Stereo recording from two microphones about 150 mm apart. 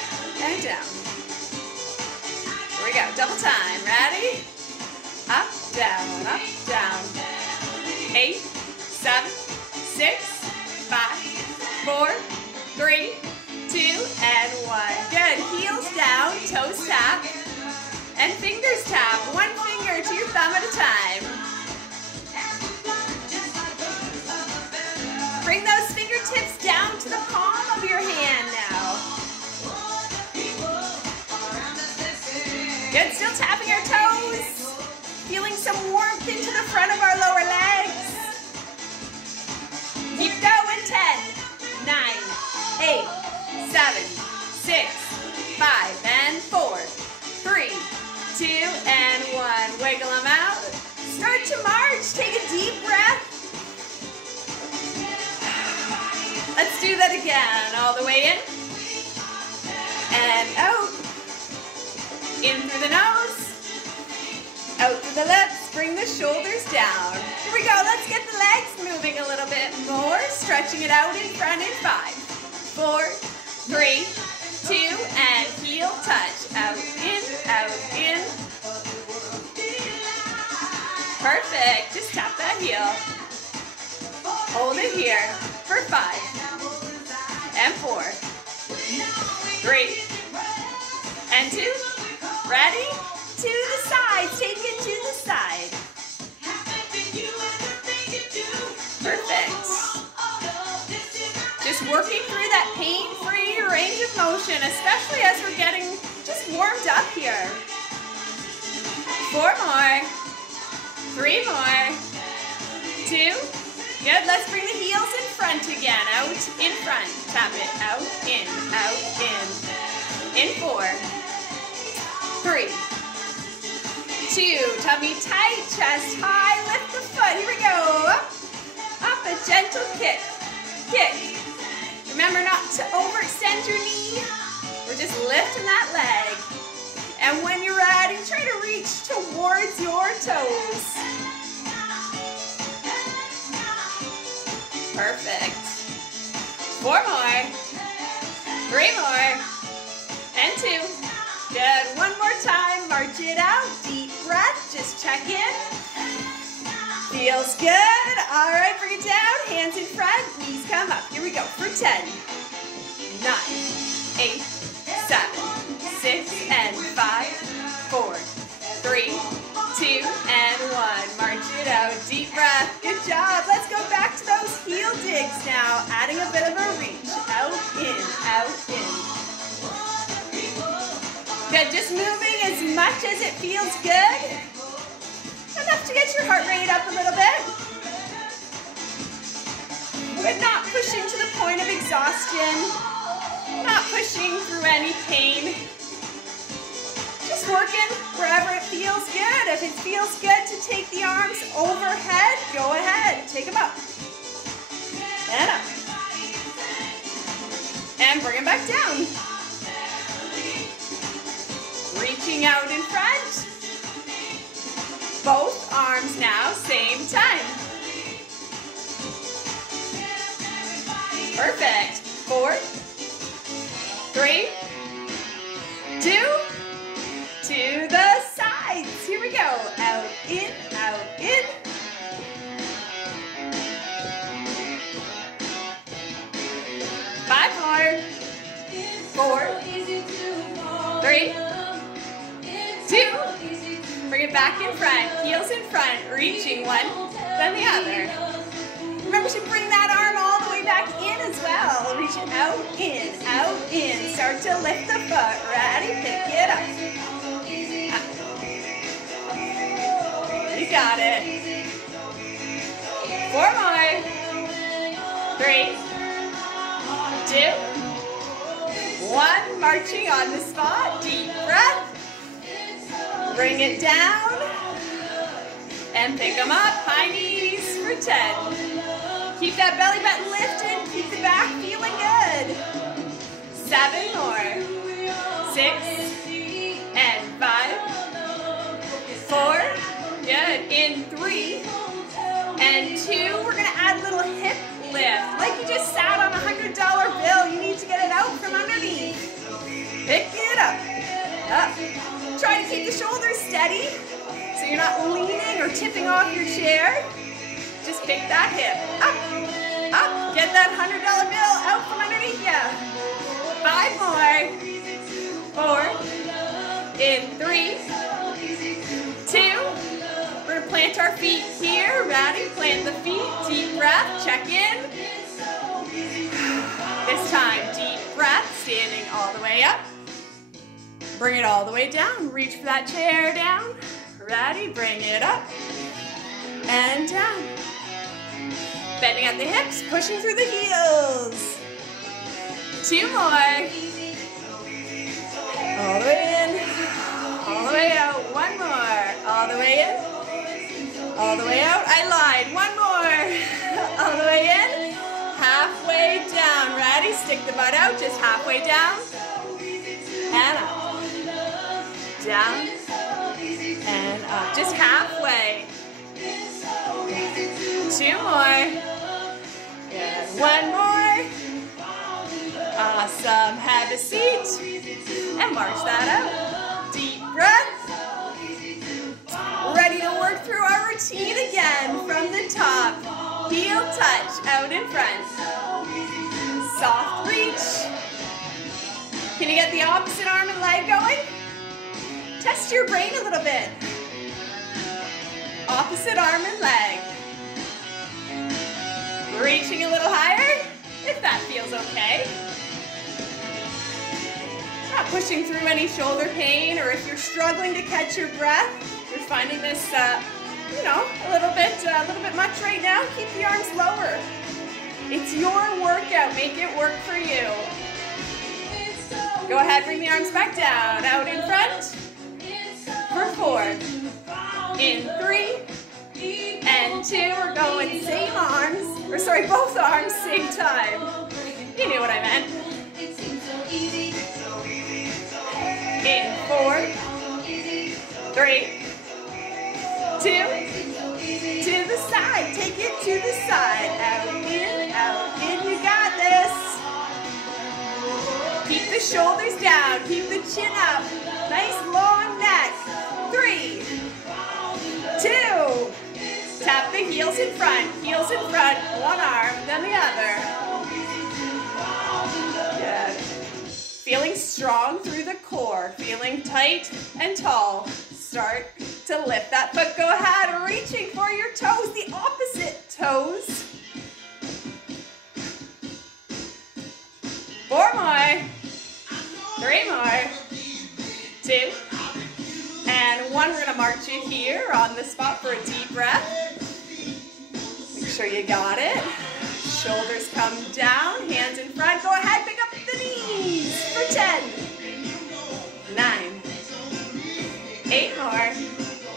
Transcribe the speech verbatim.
and down. Here we go, double time, ready? Up, down, up, down. Eight, seven, six, five, four, three, two, and one. Good, heels down, toes tap, and fingers tap. One finger to your thumb at a time. Bring those fingertips down to the palm of your hand now. Good, still tapping our toes. Feeling some warmth into the front of our lower legs. Keep going, ten, nine, eight, seven, six, five, and four, three, two, and one. Wiggle them out. Start to march. Take a deep breath. Let's do that again. All the way in and out. In through the nose, out through the lips. Bring the shoulders down. Here we go. Let's get the legs moving a little bit more. Stretching it out in front in five, four, three, two, and heel touch. Out, in, out, in. Perfect. Just tap that heel. Hold it here for five, and four, three, and two. Ready? To the side. Take it to the side. Perfect. Just working through that pain-free range of motion, especially as we're getting just warmed up here. Four more. Three more. Two. Good. Let's bring the heels in front again. Out, in front. Tap it. Out, in, out, in. In four. Three, two, tummy tight, chest high, lift the foot. Here we go. Up, up, a gentle kick, kick. Remember not to overextend your knee. We're just lifting that leg. And when you're ready, try to reach towards your toes. Perfect. Four more, three more, and two. Good. One more time. March it out. Deep breath. Just check in. Feels good. All right. Bring it down. Hands in front. Knees come up. Here we go. For ten, nine, eight, seven, six, and five, four, three, two, and one. March it out. Deep breath. Good job. Let's go back to those heel digs now. Adding a bit of a reach. Out, in, out, in. Good, just moving as much as it feels good. Enough to get your heart rate up a little bit. But not pushing to the point of exhaustion. Not pushing through any pain. Just working wherever it feels good. If it feels good to take the arms overhead, go ahead. Take them up. And up. And bring them back down. Reaching out in front. Both arms now, same time. Perfect. Four, three, two, to the sides. Here we go. Out, in, out, in. Five more. Four, three, two, bring it back in front, heels in front, reaching one, then the other. Remember to bring that arm all the way back in as well. Reach it out, in, out, in. Start to lift the foot. Ready? Pick it up. Up. You got it. Four more. Three, two, one. Marching on the spot. Deep breath. Bring it down. And pick them up. High knees for ten. Keep that belly button lifted. Keep the back feeling good. Seven more. Six. And five. Four. Good. In three. And two. We're going to add a little hip lift. Like you just sat on a one hundred dollar bill. You need to get it out from underneath. Pick it up. Up. Try to keep the shoulders steady so you're not leaning or tipping off your chair. Just pick that hip. Up. Up. Get that one hundred dollar bill out from underneath you. Five more. Four. In three. Two. We're going to plant our feet here. Ready? Plant the feet. Deep breath. Check in. This time, deep breath. Standing all the way up. Bring it all the way down. Reach for that chair down. Ready? Bring it up. And down. Bending at the hips. Pushing through the heels. Two more. All the way in. All the way out. One more. All the way in. All the way out. I lied. One more. All the way in. Halfway down. Ready? Stick the butt out. Just halfway down. And up. Down. And up. Just halfway. Two more. Good. One more. Awesome. Have a seat. And march that out. Deep breath. Ready to work through our routine again from the top. Heel touch out in front. Soft reach. Can you get the opposite arm and leg going? Test your brain a little bit. Opposite arm and leg. Reaching a little higher, if that feels okay. Not pushing through any shoulder pain, or if you're struggling to catch your breath, you're finding this, uh, you know, a little bit, uh, a little bit much right now, keep the arms lower. It's your workout, make it work for you. Go ahead, bring the arms back down, out in front, for four, in three, and two, we're going same arms, or sorry, both arms, same time. You knew what I meant. In four, three, two, to the side, take it to the side, out, in, out, in, you got this. Keep the shoulders down, keep the chin up, nice long neck. Three, two, tap the heels in front, heels in front, one arm, then the other. Good. Feeling strong through the core, feeling tight and tall. Start to lift that foot, go ahead, reaching for your toes, the opposite toes. Four more, three more, two, and one. We're gonna march you here on the spot for a deep breath. Make sure you got it. Shoulders come down, hands in front. Go ahead, pick up the knees for ten, nine, eight more,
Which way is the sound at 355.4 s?
25° left (ahead or behind).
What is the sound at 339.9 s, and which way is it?
Speech, 25° left (ahead or behind).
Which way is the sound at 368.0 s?
20° left (ahead or behind).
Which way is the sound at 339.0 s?
5° left (ahead or behind).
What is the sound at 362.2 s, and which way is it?
Speech, 15° left (ahead or behind).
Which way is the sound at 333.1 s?
10° left (ahead or behind).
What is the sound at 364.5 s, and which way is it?
Music, 25° left (ahead or behind).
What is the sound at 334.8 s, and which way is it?
Speech, 25° left (ahead or behind).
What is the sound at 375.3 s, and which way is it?
Speech, 10° left (ahead or behind).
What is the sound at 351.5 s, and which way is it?
A woman's voice, 25° left (ahead or behind).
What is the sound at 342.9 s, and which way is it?
A woman's voice, 10° left (ahead or behind).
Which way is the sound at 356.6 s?
25° left (ahead or behind).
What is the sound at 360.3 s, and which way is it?
Music, 25° left (ahead or behind).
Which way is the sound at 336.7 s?
25° left (ahead or behind).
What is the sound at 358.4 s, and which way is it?
Speech, 15° left (ahead or behind).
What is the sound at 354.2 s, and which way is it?
Speech, 20° left (ahead or behind).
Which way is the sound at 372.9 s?
25° left (ahead or behind).